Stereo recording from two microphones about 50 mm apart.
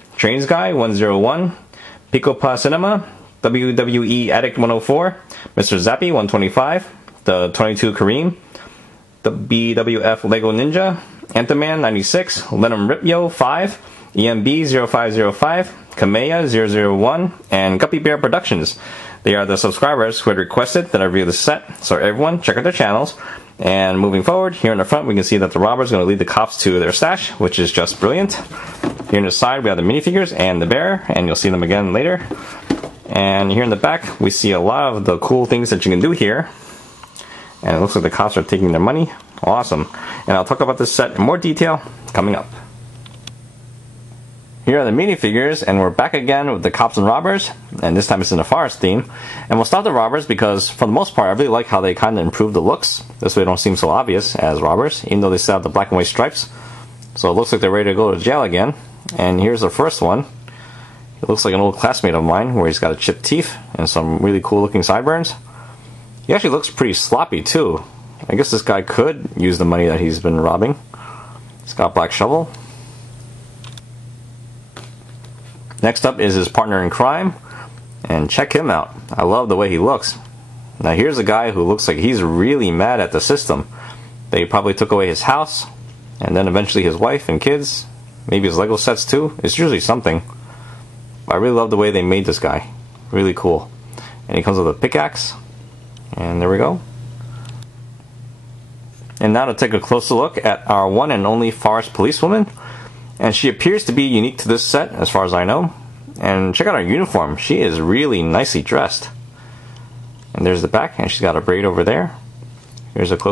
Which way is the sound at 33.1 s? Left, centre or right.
Left.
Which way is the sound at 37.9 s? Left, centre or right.
Left.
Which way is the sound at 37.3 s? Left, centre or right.
Left.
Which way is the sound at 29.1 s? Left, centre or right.
Left.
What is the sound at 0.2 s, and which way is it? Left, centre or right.
Speech, left.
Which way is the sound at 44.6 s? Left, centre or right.
Left.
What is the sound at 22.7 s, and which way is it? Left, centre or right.
Speech, left.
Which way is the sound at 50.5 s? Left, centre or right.
Left.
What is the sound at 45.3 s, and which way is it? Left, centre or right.
Speech, left.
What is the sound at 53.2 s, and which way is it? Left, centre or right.
Speech, left.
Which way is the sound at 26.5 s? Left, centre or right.
Left.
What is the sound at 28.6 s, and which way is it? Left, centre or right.
Speech, centre.